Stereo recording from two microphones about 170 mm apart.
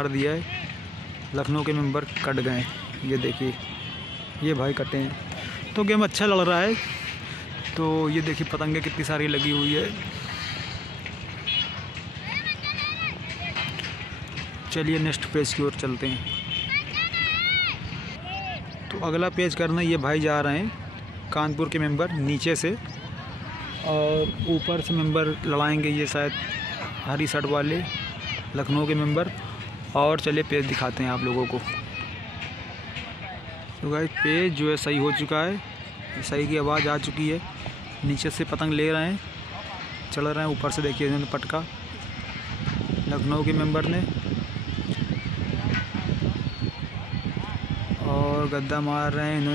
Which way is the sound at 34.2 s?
5° right (ahead or behind).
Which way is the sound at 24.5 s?
35° right (ahead or behind).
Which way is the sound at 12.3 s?
70° right (ahead or behind).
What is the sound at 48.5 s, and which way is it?
Speech, centre (ahead or behind).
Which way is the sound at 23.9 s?
45° right (ahead or behind).